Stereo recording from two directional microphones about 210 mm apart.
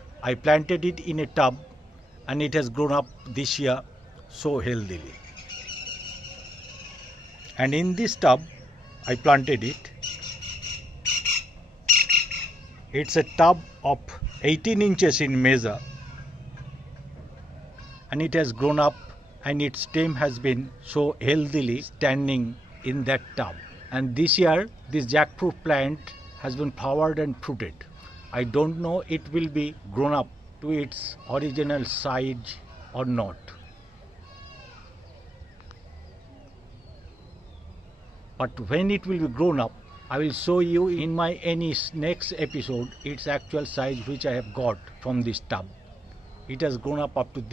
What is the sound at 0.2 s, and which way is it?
Speech, centre (ahead or behind).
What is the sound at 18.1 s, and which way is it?
Speech, 5° right (ahead or behind).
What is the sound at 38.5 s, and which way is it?
A man's voice, 5° right (ahead or behind).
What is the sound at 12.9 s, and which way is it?
Speech, 5° right (ahead or behind).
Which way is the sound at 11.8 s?
45° right (ahead or behind).